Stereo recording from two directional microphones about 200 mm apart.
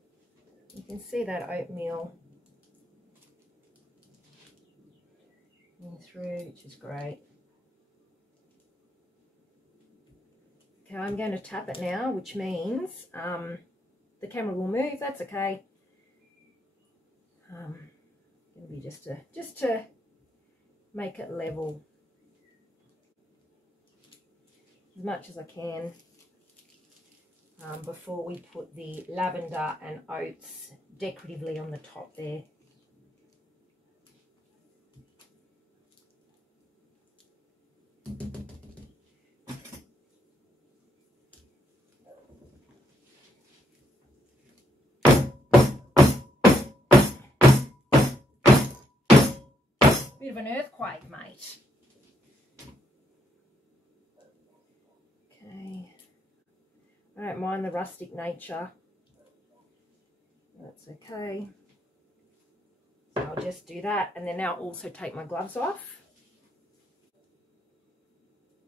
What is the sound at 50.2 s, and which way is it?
Speech, 10° left (ahead or behind).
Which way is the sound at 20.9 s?
5° left (ahead or behind).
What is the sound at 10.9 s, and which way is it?
Speech, 5° left (ahead or behind).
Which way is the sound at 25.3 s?
15° left (ahead or behind).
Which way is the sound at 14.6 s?
15° left (ahead or behind).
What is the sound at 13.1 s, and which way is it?
A woman's voice, 15° left (ahead or behind).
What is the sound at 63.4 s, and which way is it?
Speech, centre (ahead or behind).